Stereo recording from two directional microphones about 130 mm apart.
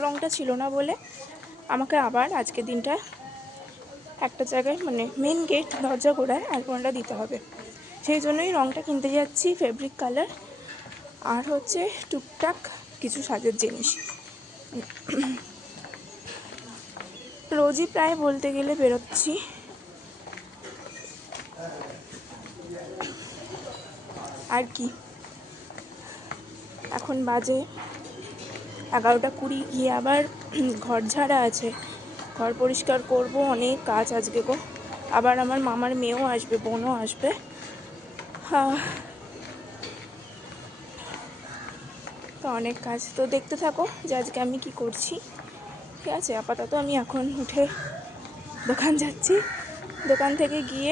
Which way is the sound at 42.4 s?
15° right (ahead or behind).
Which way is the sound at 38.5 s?
15° right (ahead or behind).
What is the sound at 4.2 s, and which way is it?
Speech, 25° right (ahead or behind).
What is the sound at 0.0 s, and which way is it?
Speech, 25° right (ahead or behind).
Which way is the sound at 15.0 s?
25° right (ahead or behind).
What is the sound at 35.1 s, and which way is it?
Speech, 10° right (ahead or behind).